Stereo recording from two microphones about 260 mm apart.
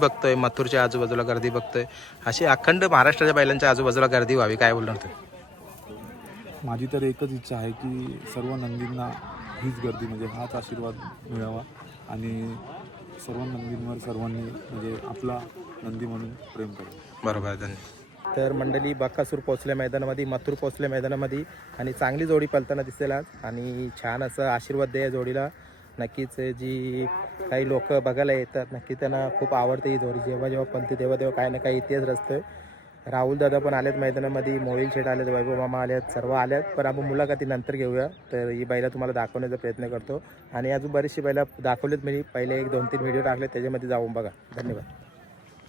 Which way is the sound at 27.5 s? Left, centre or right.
Centre.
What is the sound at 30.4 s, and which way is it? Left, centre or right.
Speech, centre.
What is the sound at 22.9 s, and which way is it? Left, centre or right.
Speech, centre.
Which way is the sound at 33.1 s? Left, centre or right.
Centre.